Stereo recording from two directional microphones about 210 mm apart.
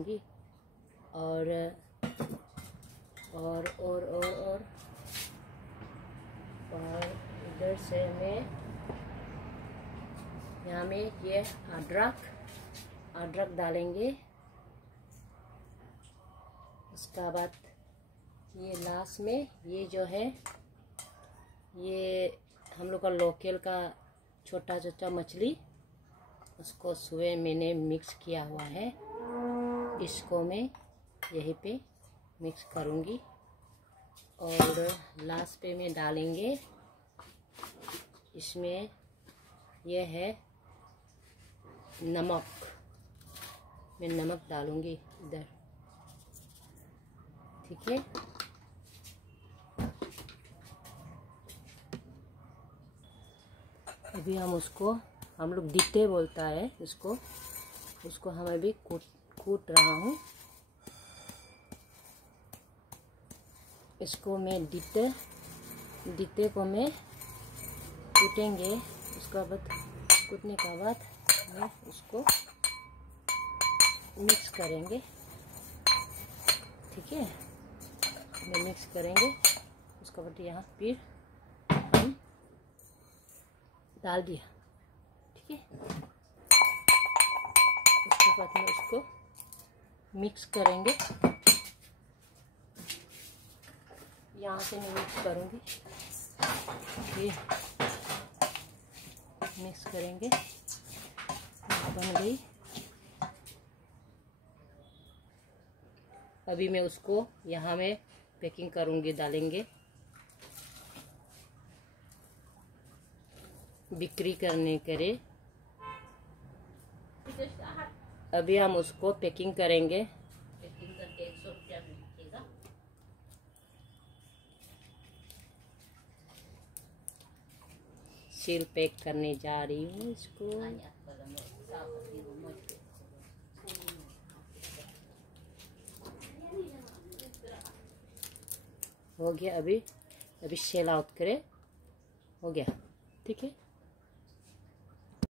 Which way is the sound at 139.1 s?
35° left (ahead or behind).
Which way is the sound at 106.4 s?
40° left (ahead or behind).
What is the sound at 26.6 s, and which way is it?
Speech, 30° left (ahead or behind).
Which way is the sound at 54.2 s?
25° left (ahead or behind).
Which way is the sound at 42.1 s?
35° left (ahead or behind).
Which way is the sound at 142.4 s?
35° left (ahead or behind).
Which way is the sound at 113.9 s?
35° left (ahead or behind).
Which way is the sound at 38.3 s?
30° left (ahead or behind).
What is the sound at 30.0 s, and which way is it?
Speech, 35° left (ahead or behind).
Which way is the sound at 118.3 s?
30° left (ahead or behind).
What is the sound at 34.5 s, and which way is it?
Dishes, 50° left (ahead or behind).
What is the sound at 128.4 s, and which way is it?
Speech, 35° left (ahead or behind).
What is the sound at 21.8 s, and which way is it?
Speech, 30° left (ahead or behind).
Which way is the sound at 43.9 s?
35° left (ahead or behind).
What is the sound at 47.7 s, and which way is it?
Speech, 35° left (ahead or behind).